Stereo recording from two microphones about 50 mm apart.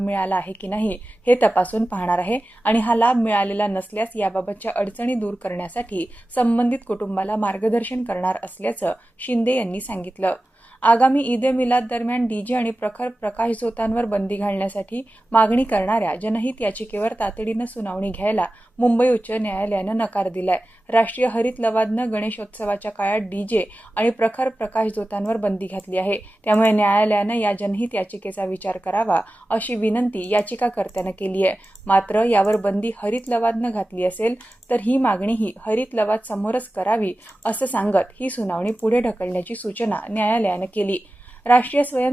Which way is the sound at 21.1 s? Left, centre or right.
Left.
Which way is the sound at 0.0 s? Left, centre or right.
Left.